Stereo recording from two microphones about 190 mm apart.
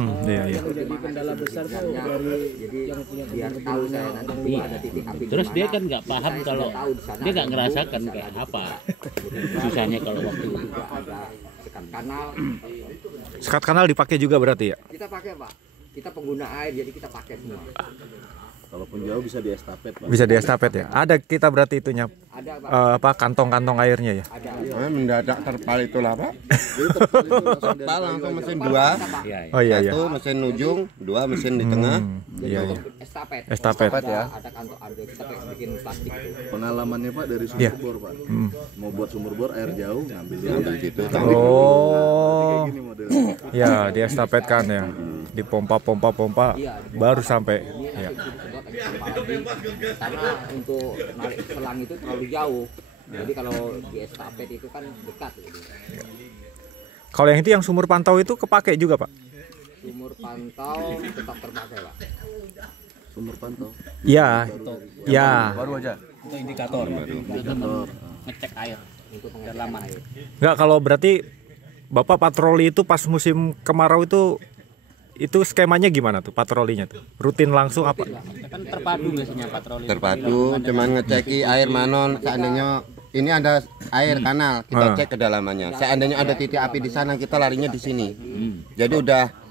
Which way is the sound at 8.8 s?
20° left (ahead or behind).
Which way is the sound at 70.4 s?
35° right (ahead or behind).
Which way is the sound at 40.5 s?
25° right (ahead or behind).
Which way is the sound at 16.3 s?
10° left (ahead or behind).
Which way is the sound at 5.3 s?
50° left (ahead or behind).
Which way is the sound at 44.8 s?
20° right (ahead or behind).